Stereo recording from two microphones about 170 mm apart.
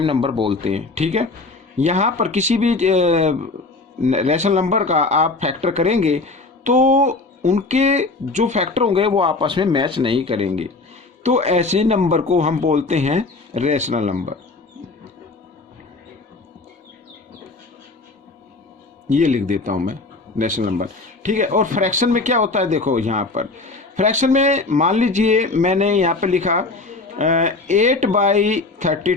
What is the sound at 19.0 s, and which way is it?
Speech, 50° right (ahead or behind).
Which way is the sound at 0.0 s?
30° right (ahead or behind).